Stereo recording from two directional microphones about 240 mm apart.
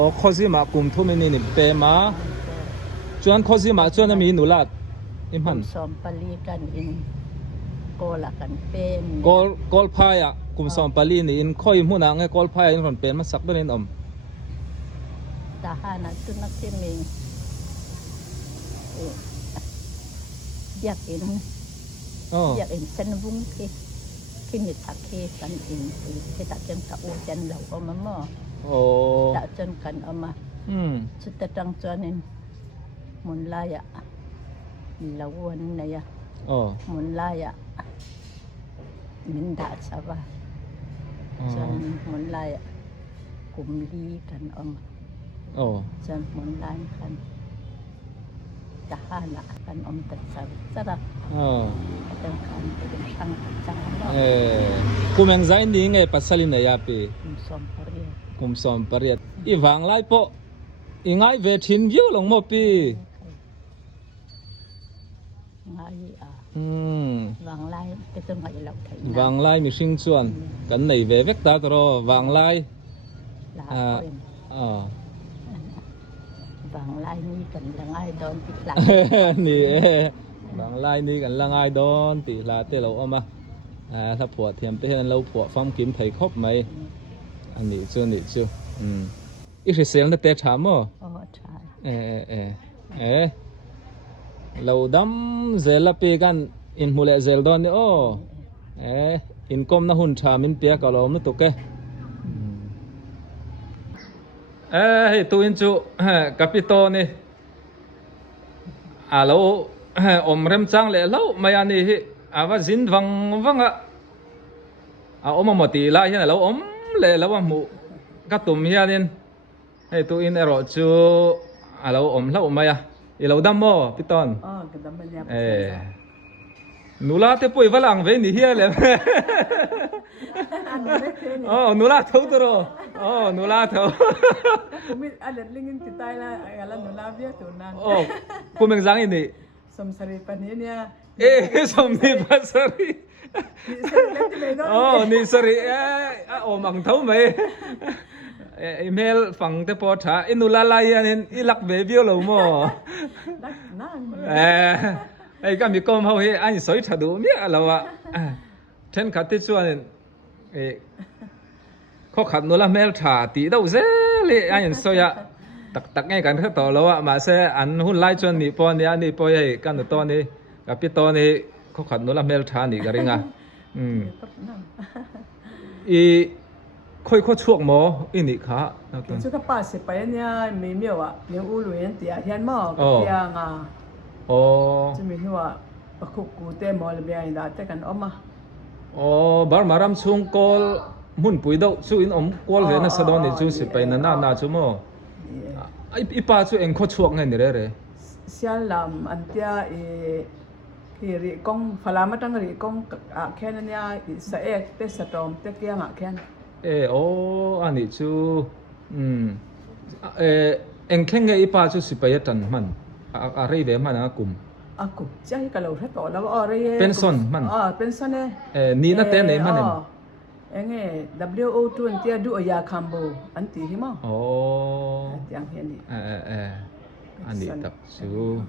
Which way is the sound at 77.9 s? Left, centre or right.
Centre.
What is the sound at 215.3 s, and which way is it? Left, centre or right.
Speech, centre.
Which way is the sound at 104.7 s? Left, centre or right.
Centre.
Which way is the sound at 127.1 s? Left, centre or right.
Centre.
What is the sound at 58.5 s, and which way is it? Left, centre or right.
A man's voice, right.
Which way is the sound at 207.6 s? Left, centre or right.
Centre.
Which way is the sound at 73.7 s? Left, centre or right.
Right.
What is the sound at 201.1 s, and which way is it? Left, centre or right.
A woman's voice, centre.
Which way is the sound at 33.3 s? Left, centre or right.
Centre.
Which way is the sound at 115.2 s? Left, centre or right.
Centre.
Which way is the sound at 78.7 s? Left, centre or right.
Right.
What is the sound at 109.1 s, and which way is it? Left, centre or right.
Speech, centre.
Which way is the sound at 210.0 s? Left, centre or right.
Centre.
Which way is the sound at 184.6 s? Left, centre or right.
Right.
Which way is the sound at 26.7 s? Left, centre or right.
Centre.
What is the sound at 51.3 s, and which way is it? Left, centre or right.
A man's voice, right.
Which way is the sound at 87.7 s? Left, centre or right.
Right.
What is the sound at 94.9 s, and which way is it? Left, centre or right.
Speech, centre.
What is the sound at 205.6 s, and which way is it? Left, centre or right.
A man's voice, centre.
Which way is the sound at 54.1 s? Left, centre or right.
Right.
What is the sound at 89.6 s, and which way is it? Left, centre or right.
Speech, right.